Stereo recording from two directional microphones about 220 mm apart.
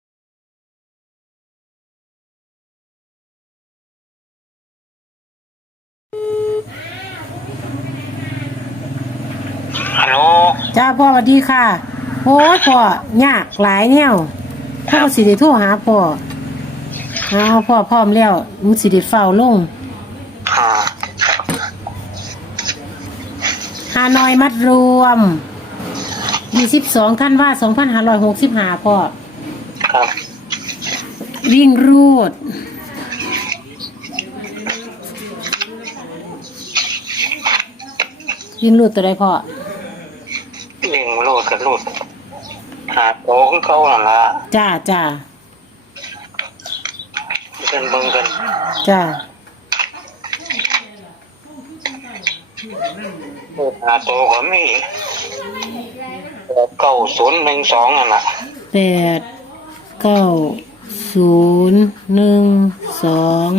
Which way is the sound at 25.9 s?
20° right (ahead or behind).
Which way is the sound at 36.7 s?
20° right (ahead or behind).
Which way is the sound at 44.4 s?
35° left (ahead or behind).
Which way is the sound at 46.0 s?
20° right (ahead or behind).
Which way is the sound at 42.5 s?
15° right (ahead or behind).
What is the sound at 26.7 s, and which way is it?
Speech, 20° left (ahead or behind).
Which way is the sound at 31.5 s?
40° left (ahead or behind).